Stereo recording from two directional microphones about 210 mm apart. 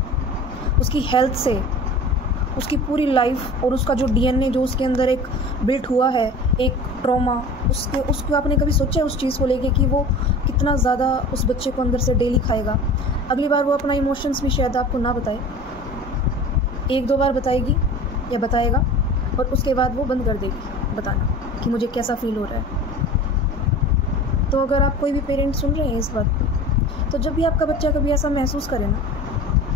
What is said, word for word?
उसकी हेल्थ से, उसकी पूरी लाइफ और उसका जो डीएनए जो उसके अंदर एक बिल्ट हुआ है, एक ट्रॉमा, उसके उसको आपने कभी सोचा है उस चीज़ को लेके कि वो कितना ज़्यादा उस बच्चे को अंदर से डेली खाएगा? अगली बार वो अपना इमोशंस भी शायद आपको ना बताए, एक दो बार बताएगी या बताएगा और उसके बाद वो बंद कर देगी बताना कि मुझे कैसा फील हो रहा है। तो अगर आप कोई भी पेरेंट्स सुन रहे हैं इस बात को, तो जब भी आपका बच्चा कभी ऐसा महसूस करे ना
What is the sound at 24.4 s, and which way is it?
Speech, 25° left (ahead or behind).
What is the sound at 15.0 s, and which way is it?
Speech, 25° left (ahead or behind).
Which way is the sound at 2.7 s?
25° left (ahead or behind).